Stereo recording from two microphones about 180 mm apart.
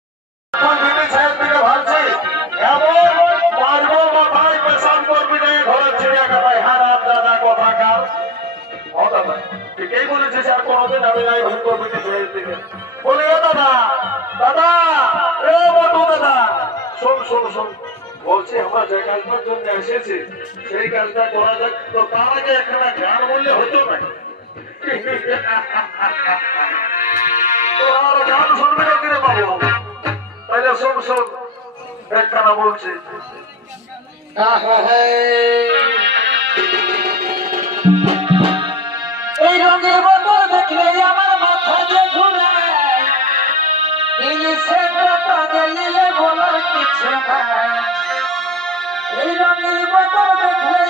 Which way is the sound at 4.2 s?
40° right (ahead or behind).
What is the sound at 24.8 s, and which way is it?
Music, 50° left (ahead or behind).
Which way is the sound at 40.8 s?
30° right (ahead or behind).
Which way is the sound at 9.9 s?
70° right (ahead or behind).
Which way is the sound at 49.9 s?
5° right (ahead or behind).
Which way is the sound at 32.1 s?
15° left (ahead or behind).